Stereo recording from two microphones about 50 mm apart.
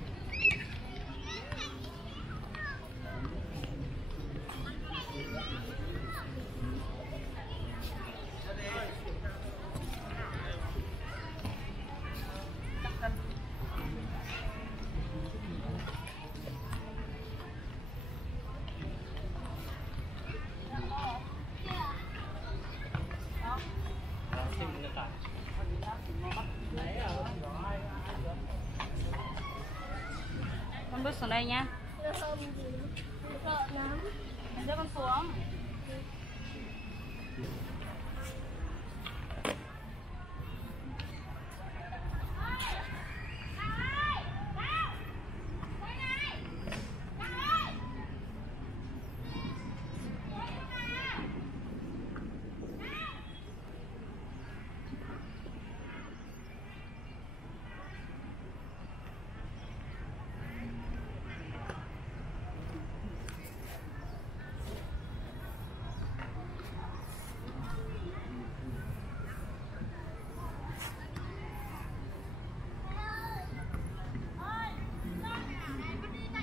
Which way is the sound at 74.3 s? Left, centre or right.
Centre.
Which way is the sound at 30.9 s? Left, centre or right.
Centre.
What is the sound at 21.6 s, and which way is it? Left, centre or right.
Children playing, centre.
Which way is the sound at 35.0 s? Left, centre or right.
Right.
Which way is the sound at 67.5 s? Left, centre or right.
Centre.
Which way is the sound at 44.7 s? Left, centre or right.
Centre.